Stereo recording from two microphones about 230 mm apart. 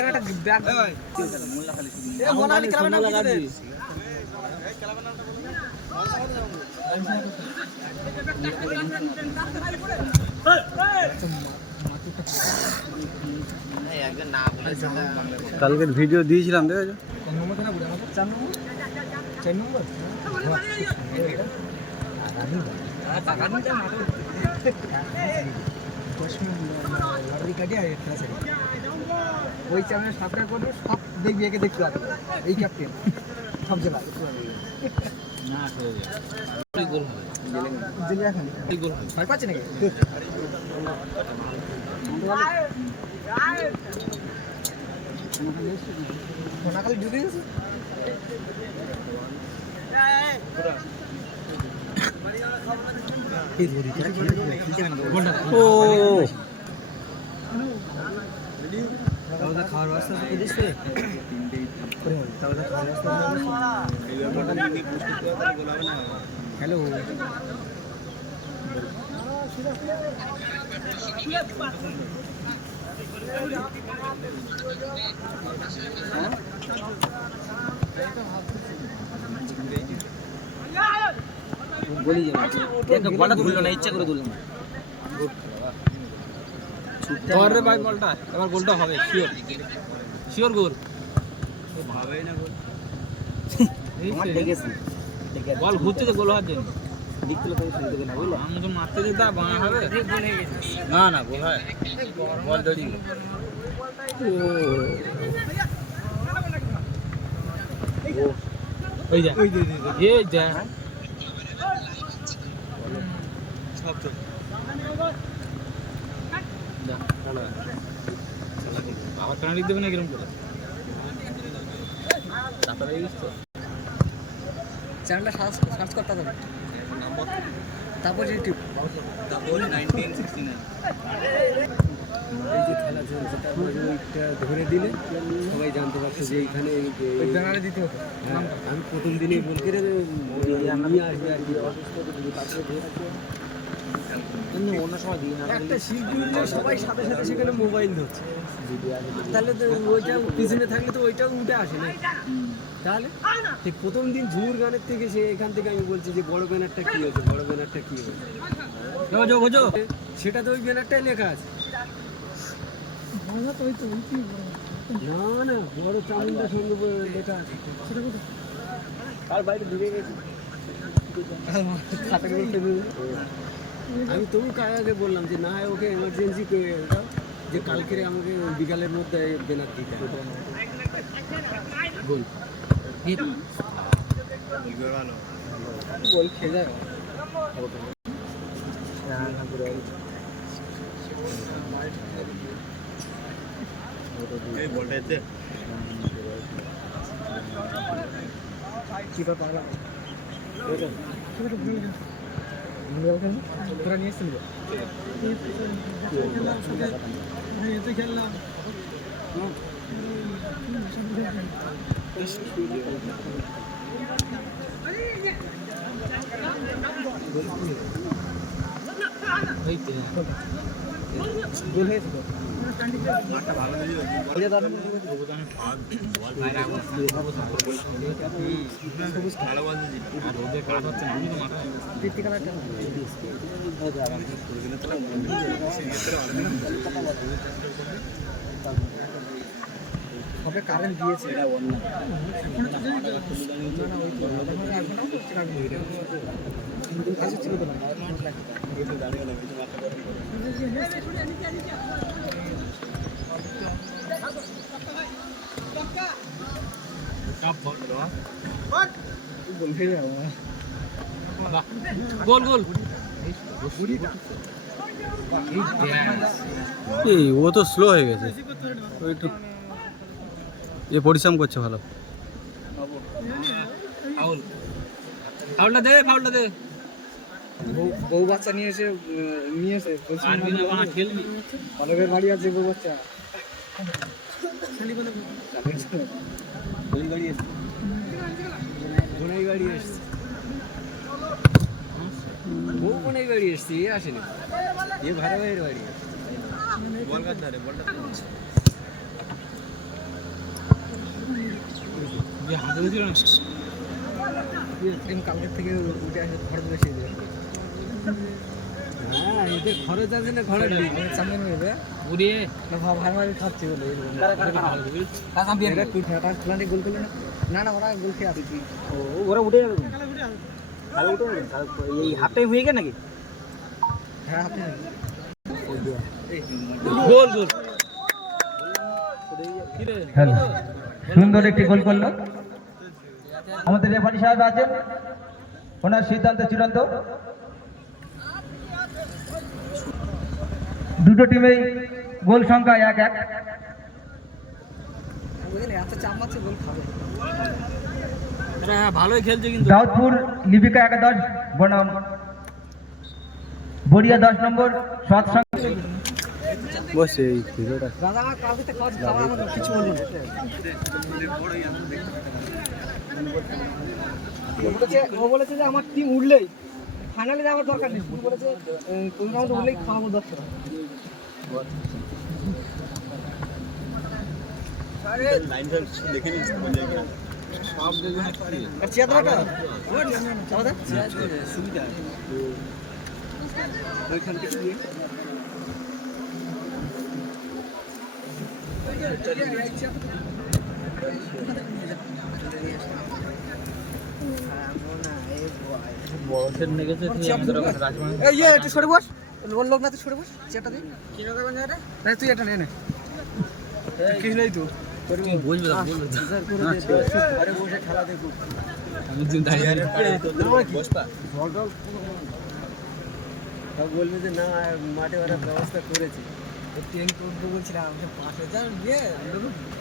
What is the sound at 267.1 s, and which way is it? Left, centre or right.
Speech, centre.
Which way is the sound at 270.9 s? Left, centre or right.
Left.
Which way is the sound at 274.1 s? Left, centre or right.
Right.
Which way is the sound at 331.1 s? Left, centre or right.
Centre.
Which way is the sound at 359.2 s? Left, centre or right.
Left.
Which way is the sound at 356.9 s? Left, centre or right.
Centre.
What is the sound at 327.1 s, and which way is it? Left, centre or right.
Speech, right.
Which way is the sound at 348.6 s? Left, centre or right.
Right.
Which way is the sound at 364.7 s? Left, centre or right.
Left.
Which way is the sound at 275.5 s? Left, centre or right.
Right.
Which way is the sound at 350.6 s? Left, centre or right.
Centre.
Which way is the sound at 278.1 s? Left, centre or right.
Left.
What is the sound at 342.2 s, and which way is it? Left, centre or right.
A man's voice, centre.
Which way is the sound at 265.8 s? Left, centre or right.
Right.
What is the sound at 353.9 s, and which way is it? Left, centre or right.
A man's voice, centre.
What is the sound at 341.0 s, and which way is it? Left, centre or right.
A man's voice, centre.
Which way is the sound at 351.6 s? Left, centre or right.
Centre.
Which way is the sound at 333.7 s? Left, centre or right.
Centre.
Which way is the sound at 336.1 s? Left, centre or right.
Centre.